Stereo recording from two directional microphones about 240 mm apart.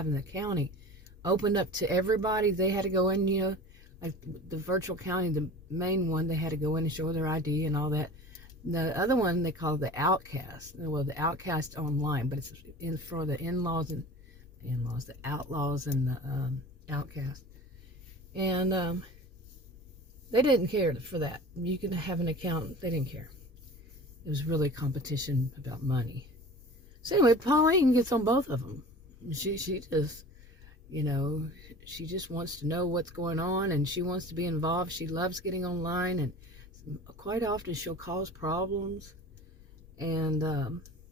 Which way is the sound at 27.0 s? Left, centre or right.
Centre.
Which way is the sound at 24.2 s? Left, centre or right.
Centre.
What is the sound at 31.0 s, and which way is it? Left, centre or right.
Speech, centre.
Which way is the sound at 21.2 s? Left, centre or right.
Right.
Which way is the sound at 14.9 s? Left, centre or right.
Centre.